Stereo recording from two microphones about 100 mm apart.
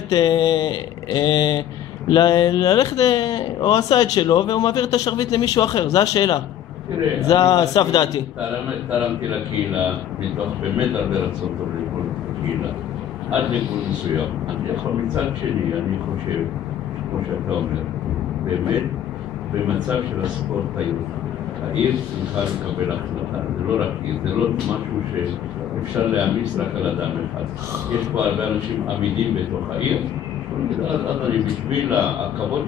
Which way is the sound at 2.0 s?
45° left (ahead or behind).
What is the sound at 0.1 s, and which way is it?
Mantra, 45° left (ahead or behind).